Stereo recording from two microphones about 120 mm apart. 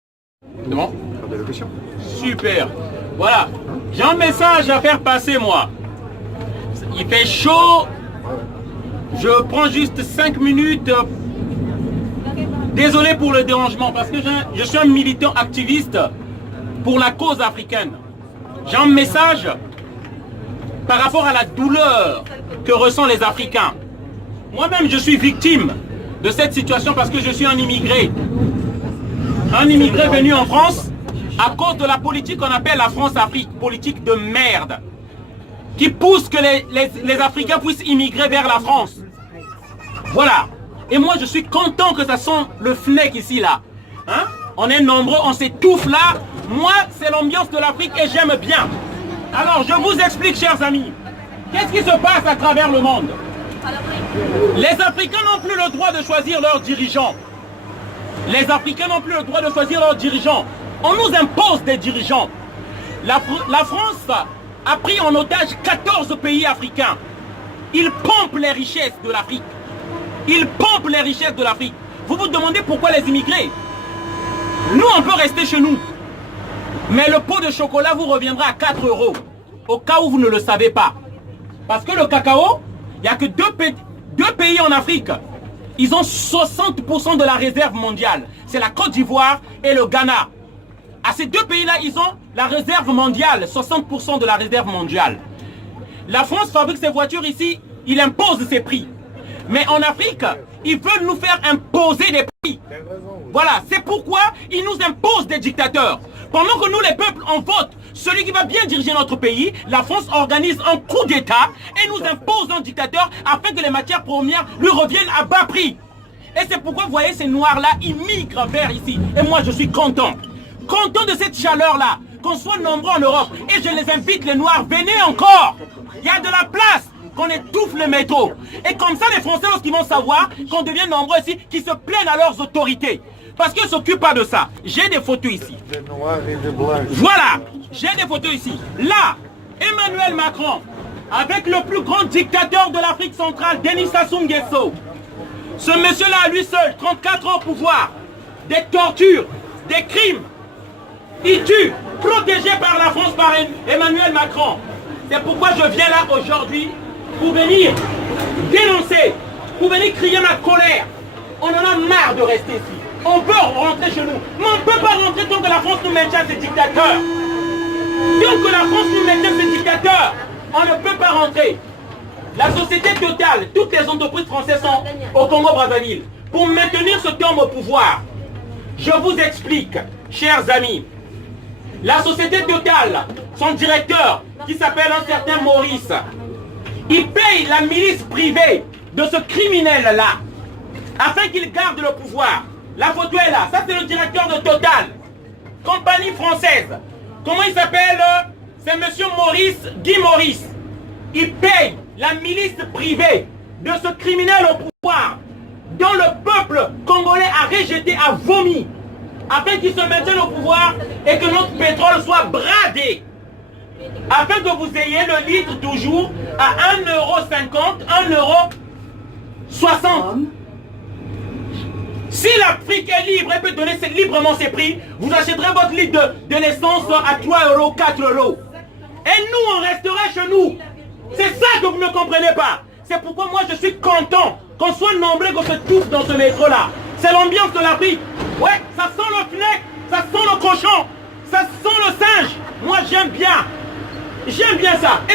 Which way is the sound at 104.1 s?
15° right (ahead or behind).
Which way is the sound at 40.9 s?
15° right (ahead or behind).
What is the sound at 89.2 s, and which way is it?
Speech, 15° right (ahead or behind).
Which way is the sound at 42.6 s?
20° right (ahead or behind).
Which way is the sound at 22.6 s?
5° right (ahead or behind).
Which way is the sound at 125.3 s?
Centre (ahead or behind).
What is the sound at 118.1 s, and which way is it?
Speech, 15° right (ahead or behind).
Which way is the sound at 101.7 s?
15° right (ahead or behind).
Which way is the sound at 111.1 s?
Centre (ahead or behind).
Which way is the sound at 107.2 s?
10° right (ahead or behind).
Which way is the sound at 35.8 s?
5° right (ahead or behind).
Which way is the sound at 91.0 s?
5° right (ahead or behind).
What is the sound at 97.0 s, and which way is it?
Speech, 15° right (ahead or behind).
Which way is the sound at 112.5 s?
20° right (ahead or behind).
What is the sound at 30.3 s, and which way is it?
A man's voice, centre (ahead or behind).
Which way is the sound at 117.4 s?
5° right (ahead or behind).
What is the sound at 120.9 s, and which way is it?
Speech, 20° right (ahead or behind).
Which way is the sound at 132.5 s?
Centre (ahead or behind).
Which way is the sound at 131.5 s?
15° right (ahead or behind).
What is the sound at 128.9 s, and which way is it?
Speech, 25° right (ahead or behind).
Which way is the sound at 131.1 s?
Centre (ahead or behind).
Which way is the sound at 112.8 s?
10° right (ahead or behind).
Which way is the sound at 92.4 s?
20° right (ahead or behind).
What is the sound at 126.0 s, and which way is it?
Speech, 20° right (ahead or behind).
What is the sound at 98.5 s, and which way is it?
Speech, 15° right (ahead or behind).